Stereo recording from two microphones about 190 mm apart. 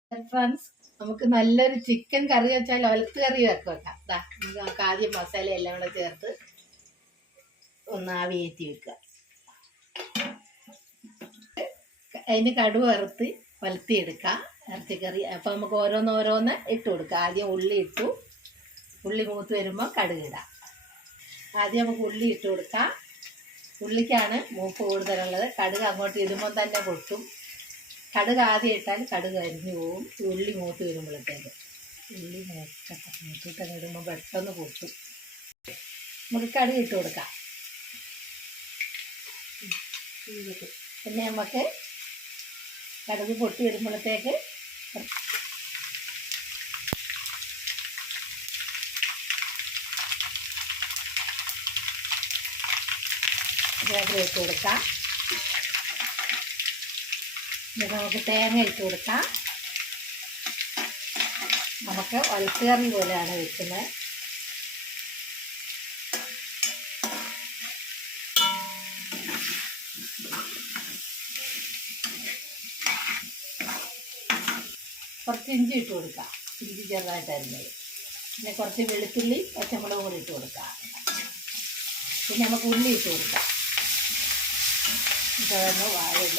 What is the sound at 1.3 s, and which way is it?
Speech, 20° right (ahead or behind).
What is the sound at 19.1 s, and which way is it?
Speech, 20° right (ahead or behind).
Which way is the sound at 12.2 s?
25° right (ahead or behind).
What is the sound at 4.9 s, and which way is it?
Speech, 25° right (ahead or behind).